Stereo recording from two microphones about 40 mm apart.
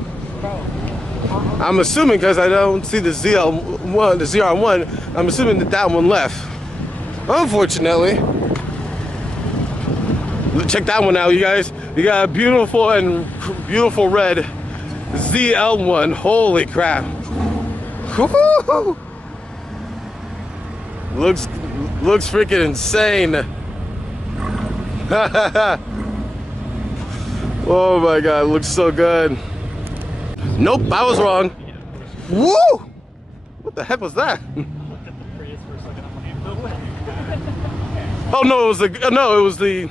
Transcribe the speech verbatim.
I'm assuming, because I don't see the Z L one, the Z R one, I'm assuming that that one left. Unfortunately. Check that one out, you guys. You got a beautiful and beautiful red Z L one. Holy crap. Woo-hoo-hoo. Looks, looks freaking insane. Oh my God, it looks so good. Nope, I was wrong. Woo! What the heck was that? Oh no, it was the no, it was the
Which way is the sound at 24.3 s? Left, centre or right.
Centre.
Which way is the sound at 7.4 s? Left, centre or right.
Centre.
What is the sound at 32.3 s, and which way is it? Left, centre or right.
Speech, centre.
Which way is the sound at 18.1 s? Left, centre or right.
Left.